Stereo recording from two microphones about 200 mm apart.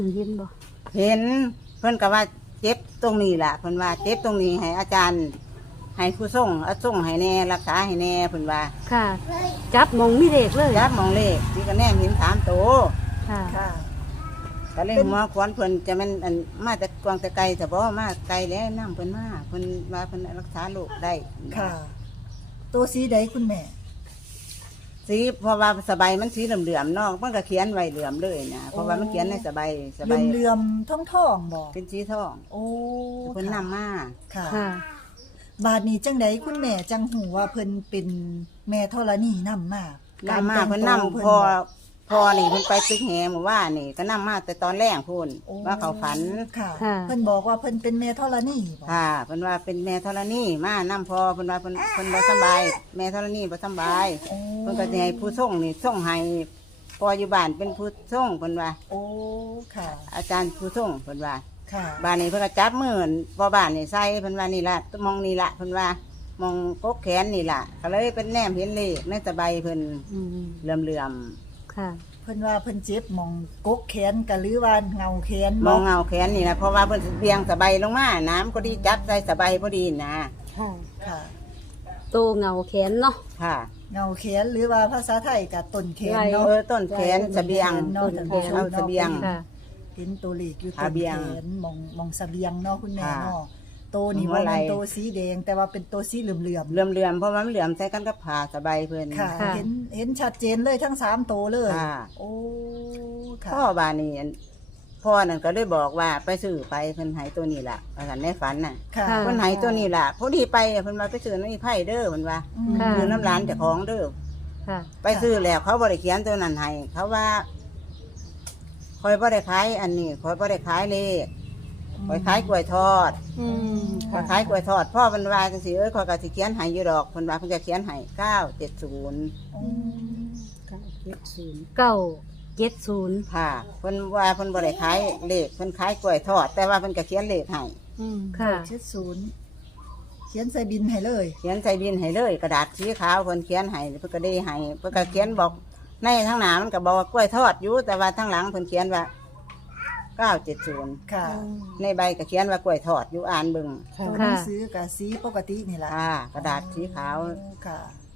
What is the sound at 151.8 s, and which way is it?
A woman's voice, 10° left (ahead or behind).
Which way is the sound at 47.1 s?
40° left (ahead or behind).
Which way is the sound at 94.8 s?
40° left (ahead or behind).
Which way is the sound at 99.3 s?
15° left (ahead or behind).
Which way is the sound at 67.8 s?
10° left (ahead or behind).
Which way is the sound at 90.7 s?
10° left (ahead or behind).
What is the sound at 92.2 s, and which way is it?
Speech, 40° left (ahead or behind).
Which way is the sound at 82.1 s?
15° left (ahead or behind).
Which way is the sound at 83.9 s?
40° left (ahead or behind).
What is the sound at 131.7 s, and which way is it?
Speech, 15° left (ahead or behind).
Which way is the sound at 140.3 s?
40° left (ahead or behind).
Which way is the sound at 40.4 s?
10° left (ahead or behind).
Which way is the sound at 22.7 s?
45° left (ahead or behind).